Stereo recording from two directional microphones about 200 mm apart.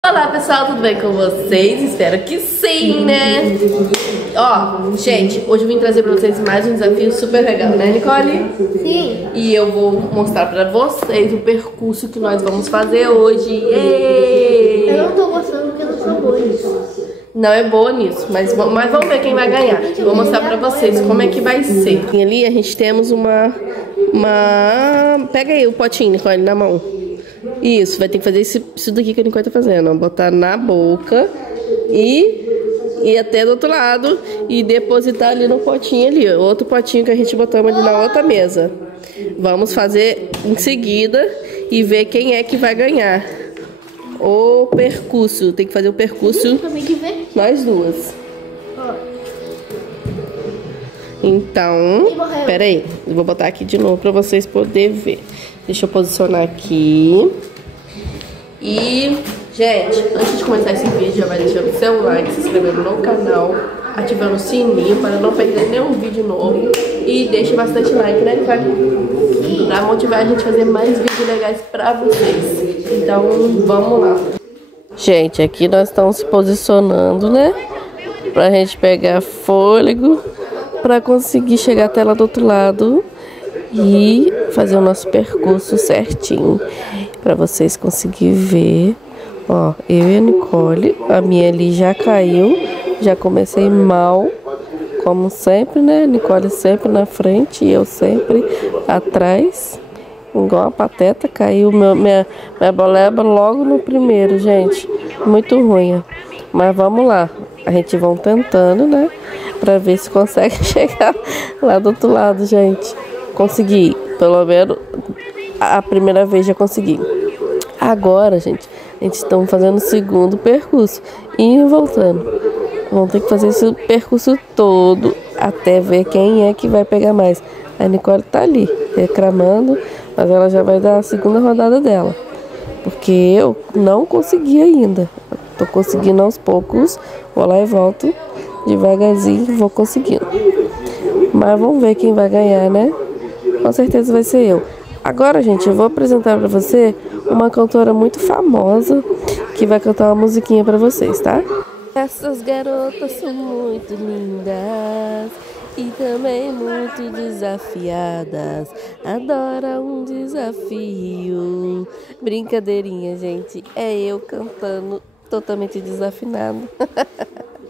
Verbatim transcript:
Olá pessoal, tudo bem com vocês? Espero que sim, né? Ó, gente, hoje eu vim trazer pra vocês mais um desafio super legal, né, Nicole? Sim. E eu vou mostrar pra vocês o percurso que nós vamos fazer hoje. Yay! Eu não tô gostando porque não sou boa nisso. Não é boa nisso, mas, mas vamos ver quem vai ganhar. Vou mostrar pra vocês como é que vai ser. Ali a gente temos uma... uma... Pega aí o potinho, Nicole, na mão. Isso, vai ter que fazer isso, isso daqui que a Nicole tá fazendo, ó. Botar na boca e ir até do outro lado e depositar ali no potinho ali, ó. Outro potinho que a gente botamos ali na outra mesa. Vamos fazer em seguida e ver quem é que vai ganhar o percurso. Tem que fazer o percurso nós duas. Então, pera aí, eu vou botar aqui de novo pra vocês poderem ver. Deixa eu posicionar aqui. E, gente, antes de começar esse vídeo, já vai deixando o seu like, se inscrevendo no canal, ativando o sininho para não perder nenhum vídeo novo. E deixe bastante like, né, Nicole? Pra motivar a gente a fazer mais vídeos legais pra vocês. Então, vamos lá. Gente, aqui nós estamos se posicionando, né? Pra gente pegar fôlego, pra conseguir chegar até lá do outro lado e fazer o nosso percurso certinho, pra vocês conseguirem ver. Ó, eu e a Nicole, a minha ali já caiu, já comecei mal, como sempre, né? Nicole sempre na frente e eu sempre atrás, igual a pateta. Caiu meu, minha, minha boleba logo no primeiro, gente, muito ruim. Mas vamos lá, a gente vai tentando, né? Pra ver se consegue chegar lá do outro lado, gente. Consegui, pelo menos a primeira vez já consegui. Agora, gente, a gente está fazendo o segundo percurso, indo e voltando. Vamos ter que fazer esse percurso todo até ver quem é que vai pegar mais. A Nicole tá ali, reclamando, mas ela já vai dar a segunda rodada dela. Porque eu não consegui ainda. Tô conseguindo aos poucos, vou lá e volto devagarzinho, vou conseguindo. Mas vamos ver quem vai ganhar, né? Com certeza vai ser eu. Agora, gente, eu vou apresentar pra você uma cantora muito famosa que vai cantar uma musiquinha pra vocês, tá? Essas garotas são muito lindas e também muito desafiadas. Adoram um desafio. Brincadeirinha, gente. É eu cantando totalmente desafinado.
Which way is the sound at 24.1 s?
50° right (ahead or behind).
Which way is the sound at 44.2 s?
50° right (ahead or behind).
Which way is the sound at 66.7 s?
Centre (ahead or behind).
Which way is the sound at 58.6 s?
Centre (ahead or behind).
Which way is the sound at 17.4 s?
Centre (ahead or behind).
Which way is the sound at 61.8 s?
Centre (ahead or behind).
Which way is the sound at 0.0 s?
Centre (ahead or behind).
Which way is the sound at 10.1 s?
Centre (ahead or behind).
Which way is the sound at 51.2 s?
50° right (ahead or behind).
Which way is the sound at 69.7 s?
Centre (ahead or behind).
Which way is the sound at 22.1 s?
60° right (ahead or behind).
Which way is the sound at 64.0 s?
Centre (ahead or behind).